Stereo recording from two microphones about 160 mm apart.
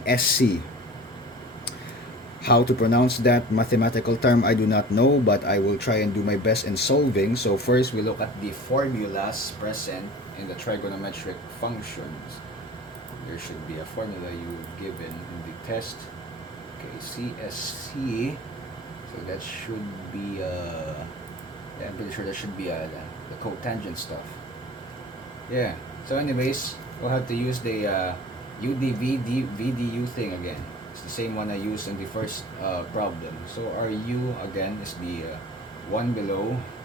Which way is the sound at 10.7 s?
85° left.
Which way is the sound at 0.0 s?
75° left (ahead or behind).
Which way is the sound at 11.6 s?
75° left (ahead or behind).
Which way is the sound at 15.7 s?
65° left (ahead or behind).